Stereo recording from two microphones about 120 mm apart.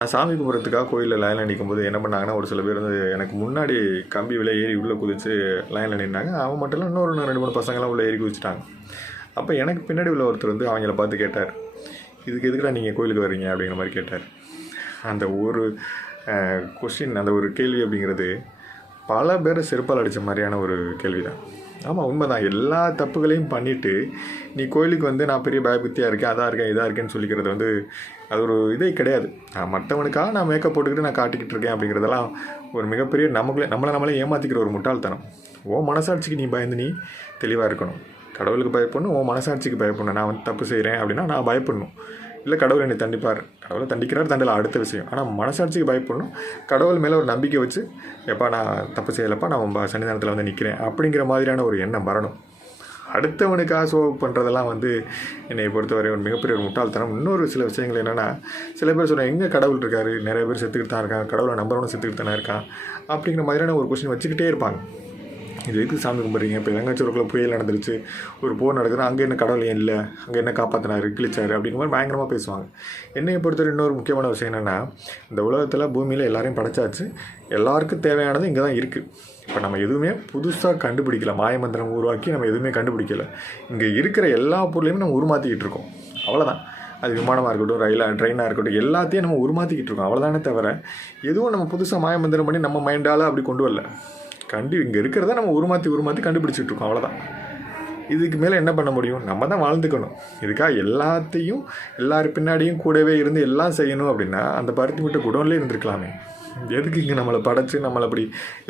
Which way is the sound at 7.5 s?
20° left (ahead or behind).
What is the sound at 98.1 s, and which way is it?
Speech, 20° left (ahead or behind).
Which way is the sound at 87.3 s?
20° left (ahead or behind).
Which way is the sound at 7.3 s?
5° left (ahead or behind).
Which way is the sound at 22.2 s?
20° left (ahead or behind).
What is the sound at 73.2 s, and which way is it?
Speech, 20° left (ahead or behind).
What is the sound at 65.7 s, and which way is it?
Speech, 20° left (ahead or behind).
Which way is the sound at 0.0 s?
20° left (ahead or behind).